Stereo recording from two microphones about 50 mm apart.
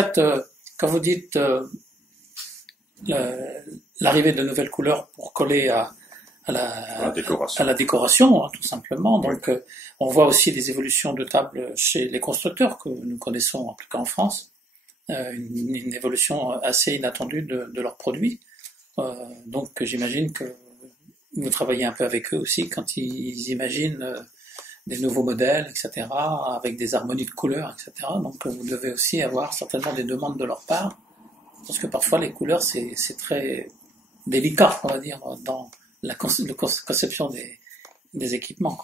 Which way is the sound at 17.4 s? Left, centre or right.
Right.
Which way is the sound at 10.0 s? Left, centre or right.
Right.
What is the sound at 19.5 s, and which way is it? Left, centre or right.
Speech, right.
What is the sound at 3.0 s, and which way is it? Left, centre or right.
Speech, right.